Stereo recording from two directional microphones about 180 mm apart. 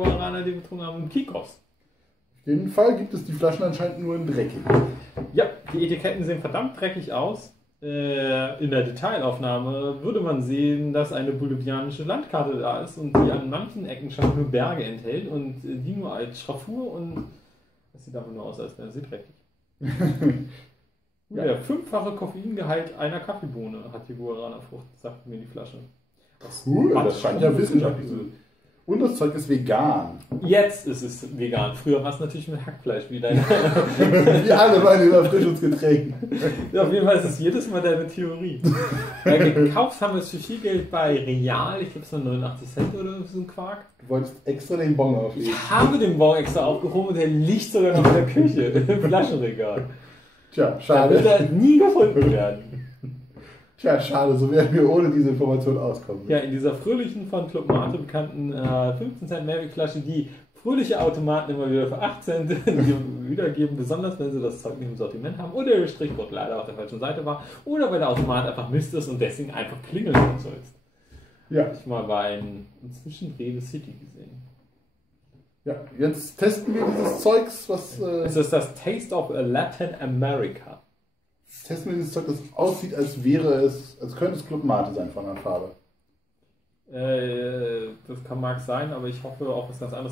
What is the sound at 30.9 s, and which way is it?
A man's voice, 15° left (ahead or behind).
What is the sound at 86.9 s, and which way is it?
Speech, 15° left (ahead or behind).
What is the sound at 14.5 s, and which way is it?
Speech, 15° left (ahead or behind).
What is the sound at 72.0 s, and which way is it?
Speech, 15° left (ahead or behind).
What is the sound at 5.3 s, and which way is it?
Speech, 15° left (ahead or behind).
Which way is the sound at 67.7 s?
15° left (ahead or behind).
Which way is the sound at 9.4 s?
15° left (ahead or behind).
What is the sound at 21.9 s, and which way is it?
Speech, 20° left (ahead or behind).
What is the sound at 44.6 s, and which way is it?
Speech, centre (ahead or behind).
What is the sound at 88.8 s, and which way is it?
Speech, 15° left (ahead or behind).